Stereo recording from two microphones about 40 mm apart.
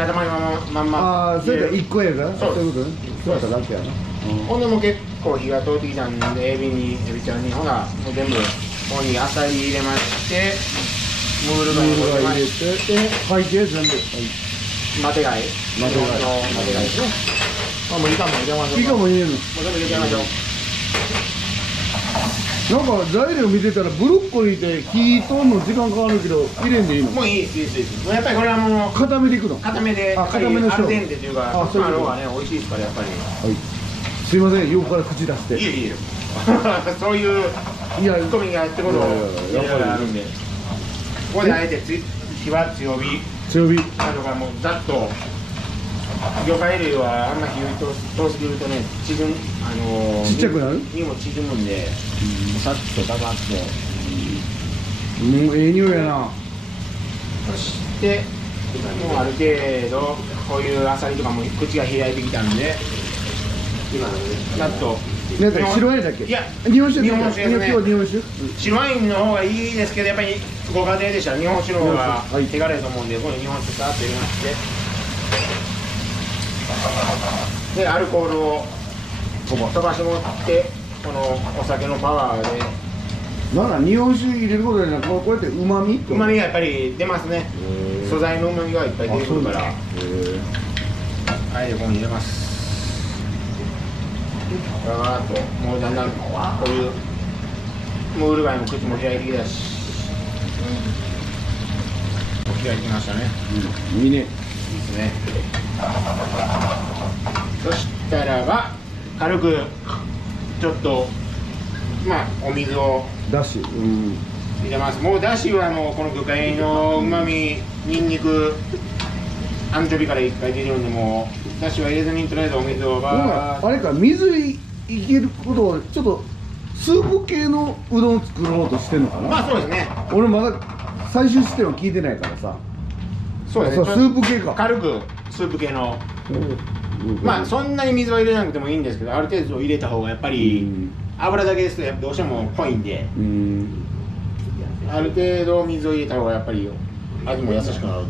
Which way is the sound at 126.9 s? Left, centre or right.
Left.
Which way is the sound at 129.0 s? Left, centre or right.
Centre.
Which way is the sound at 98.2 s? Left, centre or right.
Centre.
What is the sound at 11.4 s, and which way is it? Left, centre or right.
Stir, centre.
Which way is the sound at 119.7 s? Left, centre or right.
Centre.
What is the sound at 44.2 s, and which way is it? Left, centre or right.
Speech, centre.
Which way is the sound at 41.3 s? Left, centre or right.
Centre.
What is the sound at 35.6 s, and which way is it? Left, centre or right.
Speech, centre.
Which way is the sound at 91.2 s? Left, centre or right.
Centre.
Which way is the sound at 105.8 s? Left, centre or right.
Centre.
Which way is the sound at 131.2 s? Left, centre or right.
Left.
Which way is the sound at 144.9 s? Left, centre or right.
Centre.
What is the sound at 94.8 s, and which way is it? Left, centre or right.
Speech, centre.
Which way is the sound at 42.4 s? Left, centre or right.
Centre.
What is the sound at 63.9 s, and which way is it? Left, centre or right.
Speech, centre.